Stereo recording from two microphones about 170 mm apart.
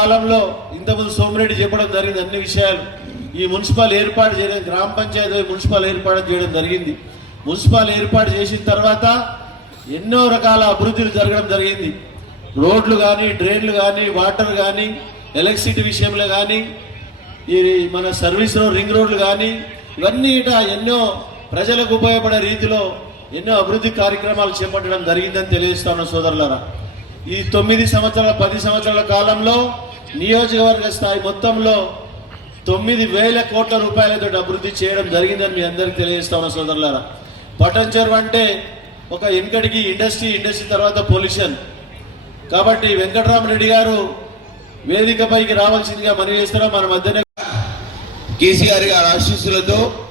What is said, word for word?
కాలంలో ఇంతకుముందు సోమిరెడ్డి చెప్పడం జరిగింది అన్ని విషయాలు. ఈ మున్సిపల్ ఏర్పాటు చేయడం, గ్రామ పంచాయతీ మున్సిపల్ ఏర్పాటు చేయడం జరిగింది. మున్సిపల్ ఏర్పాటు చేసిన తర్వాత ఎన్నో రకాల అభివృద్ధులు జరగడం జరిగింది. రోడ్లు కానీ, డ్రైన్లు కానీ, వాటర్ కానీ, ఎలక్ట్రిసిటీ విషయంలో కానీ, ఈ మన సర్వీస్ రోడ్, రింగ్ రోడ్లు కానీ, ఇవన్నీ ఎన్నో ప్రజలకు ఉపయోగపడే రీతిలో ఎన్నో అభివృద్ధి కార్యక్రమాలు చేపట్టడం జరిగిందని తెలియజేస్తాను సోదరులారా. ఈ తొమ్మిది సంవత్సరాల పది సంవత్సరాల కాలంలో నియోజకవర్గ స్థాయి మొత్తంలో తొమ్మిది వేల కోట్ల రూపాయలతో అభివృద్ధి చేయడం జరిగిందని మీ అందరికీ తెలియజేస్తాను సోదరులారా. పటంచెరువు అంటే ఒక వెనకటికి ఇండస్ట్రీ, ఇండస్ట్రీ తర్వాత పొల్యూషన్. కాబట్టి వెంకటరామరెడ్డి గారు వేదికపైకి రావాల్సిందిగా మనవి చేస్తారా. మన మధ్యనే కేసీఆర్ గారి ఆశీస్సులతో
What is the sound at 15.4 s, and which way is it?
A man's voice, 35° right (ahead or behind).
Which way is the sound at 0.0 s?
35° right (ahead or behind).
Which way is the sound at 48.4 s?
40° right (ahead or behind).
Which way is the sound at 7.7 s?
35° right (ahead or behind).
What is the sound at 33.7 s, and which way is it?
A man's voice, 35° right (ahead or behind).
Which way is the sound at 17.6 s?
35° right (ahead or behind).